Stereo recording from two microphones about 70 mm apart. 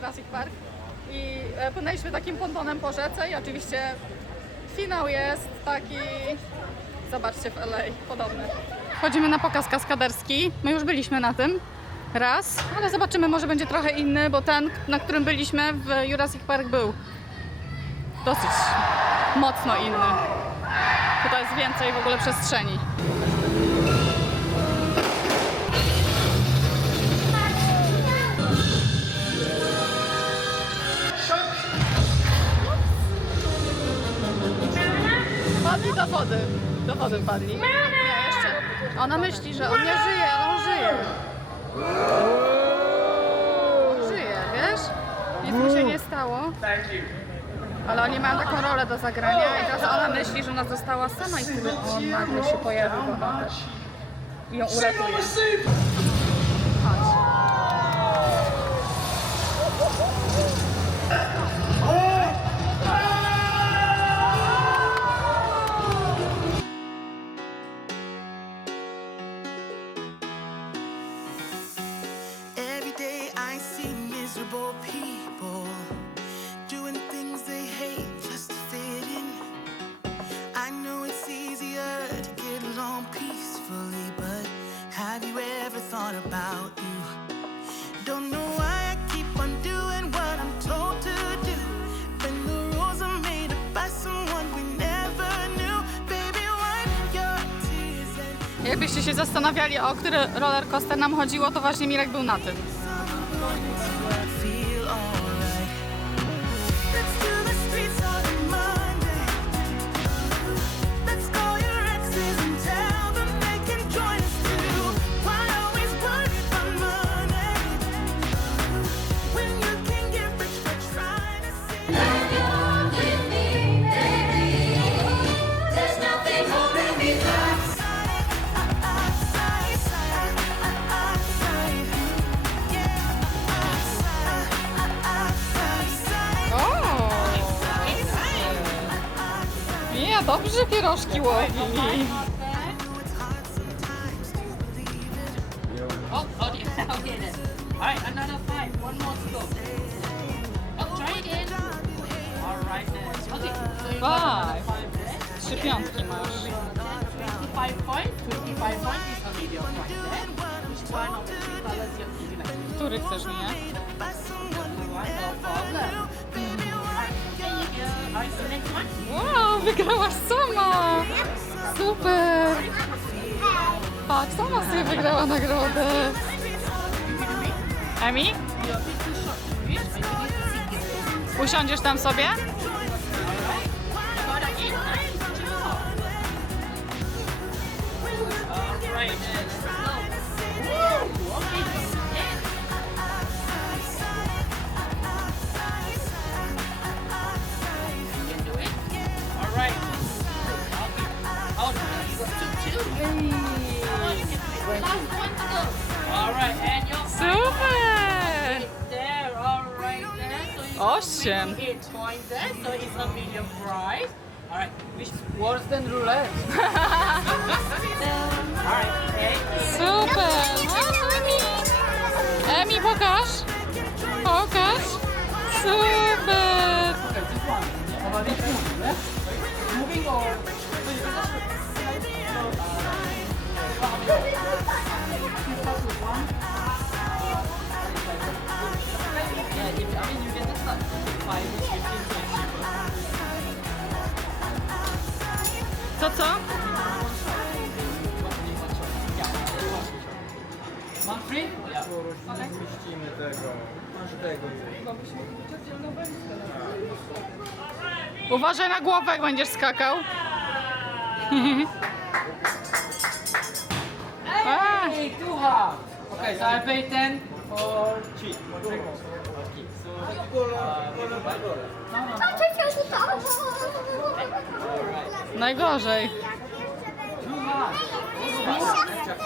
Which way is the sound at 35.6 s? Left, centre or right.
Centre.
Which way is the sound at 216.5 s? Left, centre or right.
Centre.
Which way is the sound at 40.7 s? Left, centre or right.
Centre.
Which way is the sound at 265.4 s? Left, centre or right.
Centre.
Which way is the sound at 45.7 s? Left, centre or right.
Centre.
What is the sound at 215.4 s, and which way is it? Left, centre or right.
Speech, right.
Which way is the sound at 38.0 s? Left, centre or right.
Centre.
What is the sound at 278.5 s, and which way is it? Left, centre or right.
Speech, centre.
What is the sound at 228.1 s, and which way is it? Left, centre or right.
Speech, centre.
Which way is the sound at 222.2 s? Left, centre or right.
Centre.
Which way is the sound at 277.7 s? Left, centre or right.
Left.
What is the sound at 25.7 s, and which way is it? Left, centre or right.
Music, centre.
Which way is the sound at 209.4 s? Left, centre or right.
Centre.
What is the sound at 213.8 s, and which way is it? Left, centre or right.
A woman's voice, centre.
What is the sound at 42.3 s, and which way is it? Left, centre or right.
Civil defense siren, right.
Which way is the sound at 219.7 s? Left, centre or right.
Centre.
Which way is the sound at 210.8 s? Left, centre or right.
Centre.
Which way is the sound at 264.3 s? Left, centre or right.
Centre.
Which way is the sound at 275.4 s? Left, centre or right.
Centre.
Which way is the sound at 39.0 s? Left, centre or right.
Centre.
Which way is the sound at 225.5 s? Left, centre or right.
Centre.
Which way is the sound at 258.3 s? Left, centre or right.
Centre.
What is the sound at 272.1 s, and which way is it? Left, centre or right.
Speech, left.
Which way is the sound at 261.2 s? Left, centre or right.
Centre.